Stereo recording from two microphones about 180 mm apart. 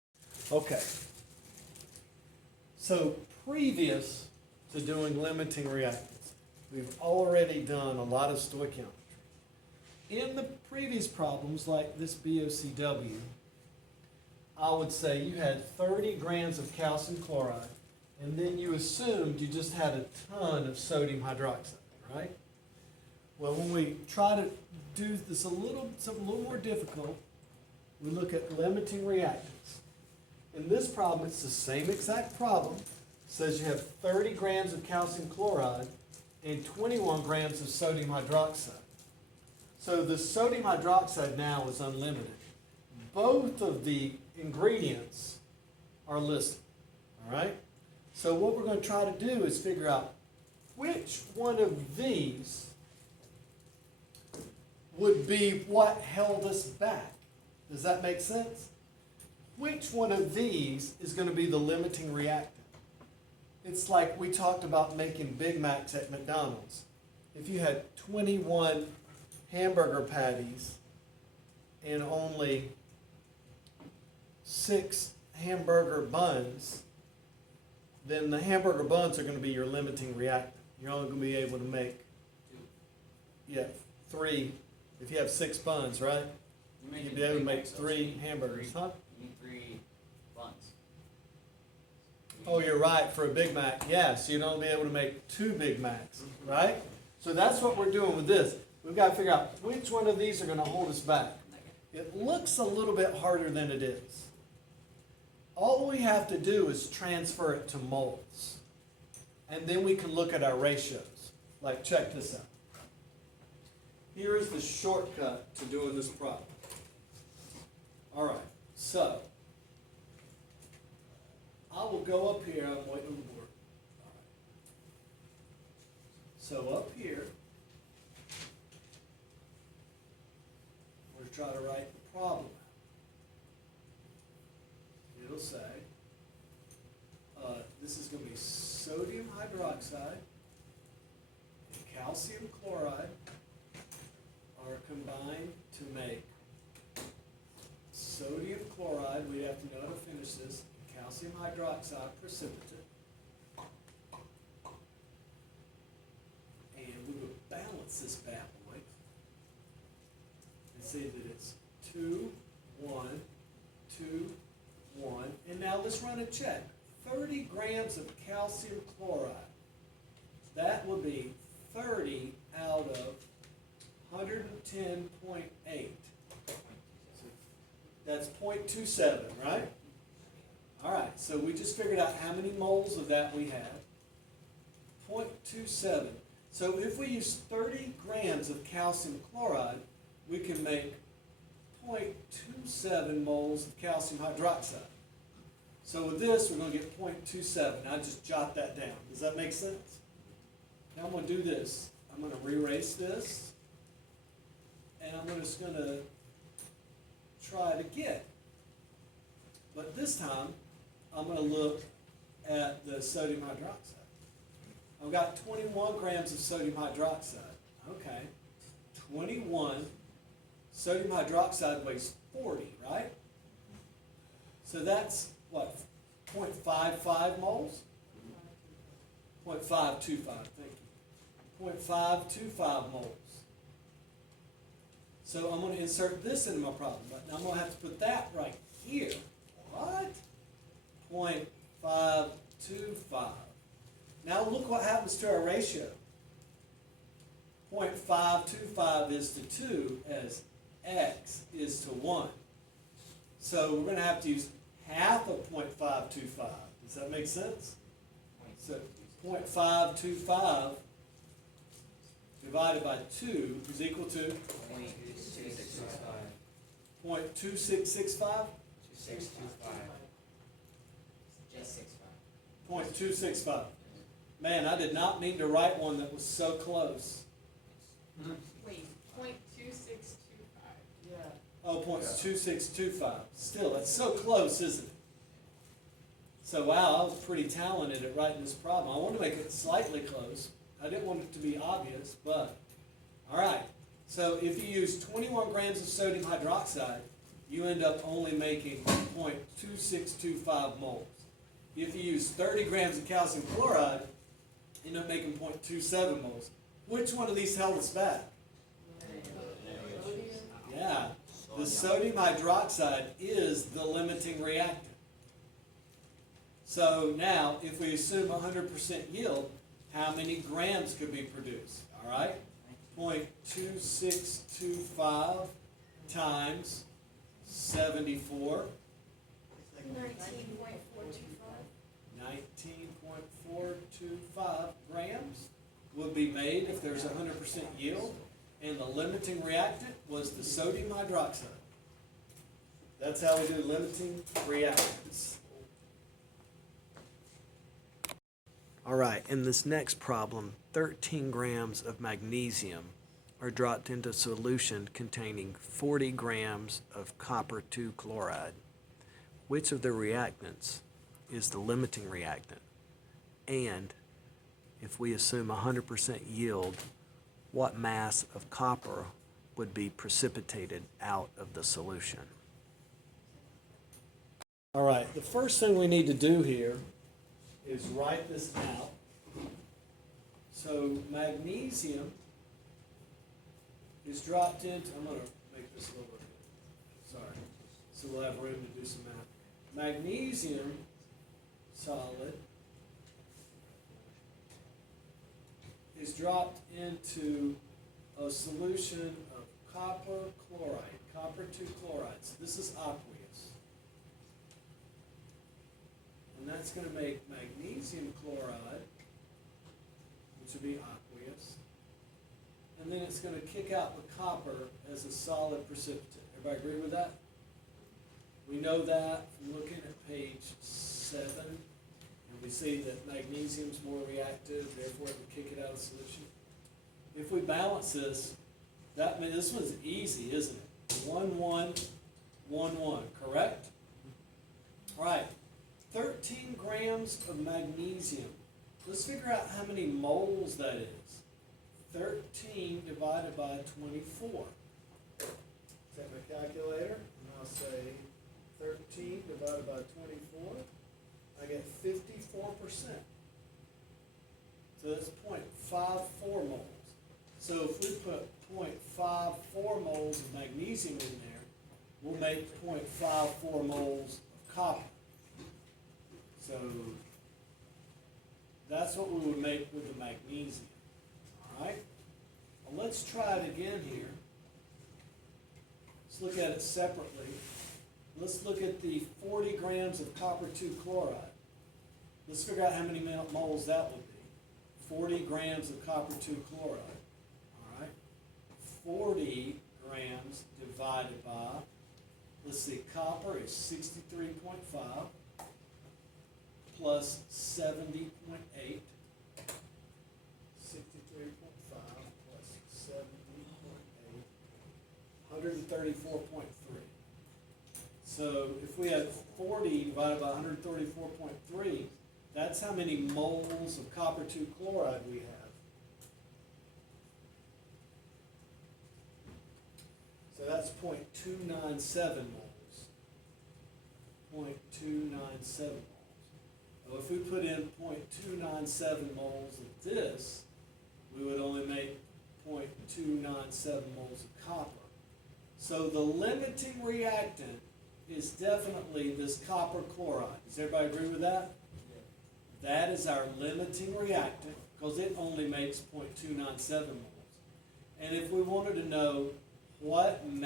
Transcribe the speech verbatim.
Okay. So previous to doing limiting reactants, we've already done a lot of stoichiometry. In the previous problems, like this B O C W, I would say you had thirty grams of calcium chloride, and then you assumed you just had a ton of sodium hydroxide, right? Well, when we try to do this a little, something a little more difficult, we look at limiting reactants. In this problem, it's the same exact problem. It says you have thirty grams of calcium chloride and twenty-one grams of sodium hydroxide. So the sodium hydroxide now is unlimited. Both of the ingredients are listed, all right? So what we're going to try to do is figure out which one of these would be what held us back. Does that make sense? Which one of these is going to be the limiting reactant? It's like we talked about making Big Macs at McDonald's. If you had twenty-one hamburger patties and only six hamburger buns, then the hamburger buns are going to be your limiting reactant. You're only going to be able to make yeah, three. If you have six buns, right? You You'd be able to make three hamburgers, huh? You need three buns. Oh, you're right, for a Big Mac, yes. You'd only be able to make two Big Macs, right? So that's what we're doing with this. We've got to figure out which one of these are going to hold us back. It looks a little bit harder than it is. All we have to do is transfer it to moles. And then we can look at our ratios. Like, check this out. Here is the shortcut to doing this problem. All right, so I will go up here. I'm waiting on the board. All right. So up here, we'll try to write the problem. It'll say, uh, this is going to be sodium hydroxide and calcium chloride are combined to make sodium chloride, we have to know how to finish this, and calcium hydroxide precipitate. And we will balance this bad boy and see that it's two, one, two, one. And now let's run a check. thirty grams of calcium chloride. That would be thirty out of one hundred ten point eight. That's zero point two seven, right? All right, so we just figured out how many moles of that we had. zero point two seven. So if we use thirty grams of calcium chloride, we can make zero point two seven moles of calcium hydroxide. So with this, we're going to get zero point two seven. Now just jot that down. Does that make sense? Now I'm going to do this. I'm going to re-erase this. And I'm just going to try it again. But this time, I'm going to look at the sodium hydroxide. I've got twenty-one grams of sodium hydroxide. Okay. twenty-one. Sodium hydroxide weighs forty, right? So that's, what, zero point five five moles? zero point five two five, thank you. zero point five two five moles. So I'm going to insert this into my problem, but now I'm going to have to put that right here. What? zero point five two five. Now look what happens to our ratio. zero point five two five is to two as x is to one. So we're going to have to use half of zero point five two five. Does that make sense? So zero point five two five divided by two is equal to zero point two six six five. Just six five. zero point two six five. Man, I did not mean to write one that was so close. Mm-hmm. Wait, zero point two six two five. Yeah. Oh, zero point two six two five. Still, that's so close, isn't it? So, wow, I was pretty talented at writing this problem. I wanted to make it slightly close. I didn't want it to be obvious, but, all right. So if you use twenty-one grams of sodium hydroxide, you end up only making zero point two six two five moles. If you use thirty grams of calcium chloride, you end up making zero point two seven moles. Which one of these held us back? Yeah, the sodium hydroxide is the limiting reactant. So now, if we assume one hundred percent yield, how many grams could be produced? All right, zero point two six two five times seventy-four. nineteen point four two five. nineteen point four two five grams would be made if there's one hundred percent yield, and the limiting reactant was the sodium hydroxide. That's how we do limiting reactants. All right, in this next problem, thirteen grams of magnesium are dropped into solution containing forty grams of copper two chloride. Which of the reactants is the limiting reactant? And if we assume one hundred percent yield, what mass of copper would be precipitated out of the solution? All right, the first thing we need to do here is write this out. So magnesium is dropped into, I'm going to make this a little bit, sorry, so we'll have room to do some math. Magnesium solid is dropped into a solution of copper chloride, copper two chloride. So this is aqueous. And that's going to make magnesium chloride, which would be aqueous. And then it's going to kick out the copper as a solid precipitate. Everybody agree with that? We know that from looking at page seven. And we see that magnesium is more reactive, therefore it would kick it out of solution. If we balance this, that means this one's easy, isn't it? one, one, one, one, correct? All right. thirteen grams of magnesium. Let's figure out how many moles that is. thirteen divided by twenty-four. Take my calculator, and I'll say thirteen divided by twenty-four. I get fifty-four percent. So that's zero point five four moles. So if we put zero point five four moles of magnesium in there, we'll make zero point five four moles of copper. So that's what we would make with the magnesium. All right? Well, let's try it again here. Let's look at it separately. Let's look at the forty grams of copper two chloride. Let's figure out how many moles that would be. forty grams of copper two chloride. All right? forty grams divided by, let's see, copper is sixty-three point five. Plus seventy point eight. sixty-three point five plus seventy point eight. one hundred thirty-four point three. So if we had forty divided by one hundred thirty-four point three, that's how many moles of copper two chloride we have. So that's zero point two nine seven moles. zero point two nine seven moles. So if we put in zero point two nine seven moles of this, we would only make zero point two nine seven moles of copper. So the limiting reactant is definitely this copper chloride. Does everybody agree with that? Yeah. That is our limiting reactant because it only makes zero point two nine seven moles. And if we wanted to know what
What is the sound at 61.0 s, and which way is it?
Speech, 15° right (ahead or behind).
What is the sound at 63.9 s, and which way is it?
A man's voice, 30° right (ahead or behind).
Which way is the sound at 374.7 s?
35° right (ahead or behind).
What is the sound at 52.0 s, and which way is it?
Speech, 10° right (ahead or behind).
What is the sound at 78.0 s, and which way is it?
A man's voice, 15° right (ahead or behind).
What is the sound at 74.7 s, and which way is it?
A man's voice, 25° right (ahead or behind).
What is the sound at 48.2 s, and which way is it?
A man's voice, 25° right (ahead or behind).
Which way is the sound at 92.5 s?
25° right (ahead or behind).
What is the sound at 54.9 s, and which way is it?
A man's voice, 25° right (ahead or behind).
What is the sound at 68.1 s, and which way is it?
A man's voice, 25° right (ahead or behind).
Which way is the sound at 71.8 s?
25° right (ahead or behind).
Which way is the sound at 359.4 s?
10° right (ahead or behind).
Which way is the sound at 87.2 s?
20° right (ahead or behind).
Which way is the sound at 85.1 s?
25° right (ahead or behind).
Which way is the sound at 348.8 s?
15° right (ahead or behind).